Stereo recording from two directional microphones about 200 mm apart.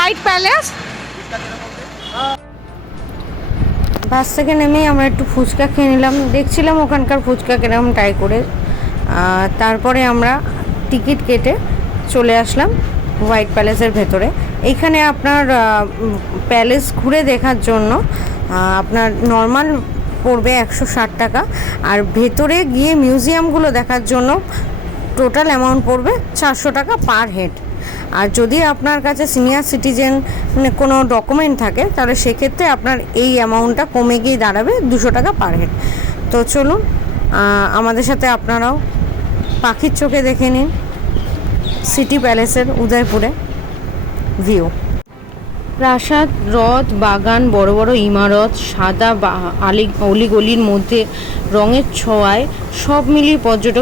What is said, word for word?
Light palace. বাস থেকে নেমেই আমরা একটু ফুচকা খেয়ে নিলাম, দেখছিলাম ওখানকার ফুচকা কিরকম ট্রাই করে। তারপরে আমরা টিকিট কেটে চলে আসলাম হোয়াইট প্যালেসের ভেতরে। এইখানে আপনার প্যালেস ঘুরে দেখার জন্য আপনার নর্মাল পড়বে একশো ষাট টাকা, আর ভেতরে গিয়ে মিউজিয়ামগুলো দেখার জন্য টোটাল অ্যামাউন্ট পড়বে চারশো টাকা পার হেড। আর যদি আপনার কাছে সিনিয়র সিটিজেন কোনো ডকুমেন্ট থাকে তাহলে সেক্ষেত্রে আপনার এই অ্যামাউন্টটা কমে গিয়ে দাঁড়াবে দুশো টাকা পার হেড। তো চলুন আমাদের সাথে আপনারাও পাখির চোখে দেখে নিন সিটি প্যালেসের উদয়পুরে ভিউ। প্রাসাদ, হ্রদ, বাগান, বড় বড় ইমারত, সাদা আলি অলিগলির মধ্যে রঙের ছোঁয়ায় সব মিলিয়ে পর্যটক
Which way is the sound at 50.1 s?
35° right (ahead or behind).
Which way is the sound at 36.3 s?
15° left (ahead or behind).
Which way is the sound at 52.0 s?
Centre (ahead or behind).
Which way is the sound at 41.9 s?
15° left (ahead or behind).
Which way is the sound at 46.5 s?
Centre (ahead or behind).